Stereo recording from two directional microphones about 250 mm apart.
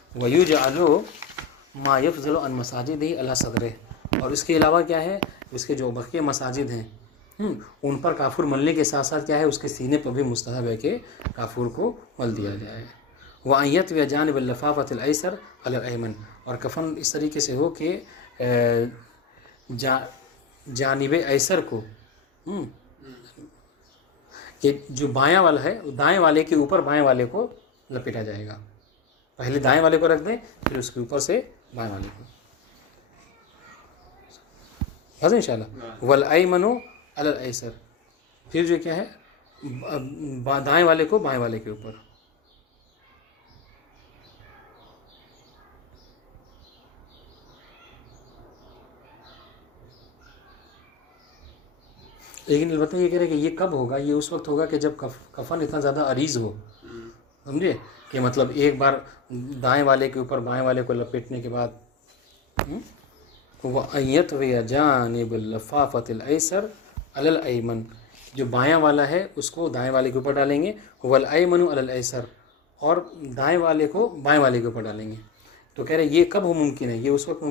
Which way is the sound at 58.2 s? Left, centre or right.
Left.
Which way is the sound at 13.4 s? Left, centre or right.
Left.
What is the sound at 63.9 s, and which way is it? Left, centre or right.
Speech, left.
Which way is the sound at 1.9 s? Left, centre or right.
Left.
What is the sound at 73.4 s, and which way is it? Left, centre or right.
Speech, left.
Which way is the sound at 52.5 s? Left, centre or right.
Left.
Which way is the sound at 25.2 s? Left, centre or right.
Left.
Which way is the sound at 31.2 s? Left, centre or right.
Left.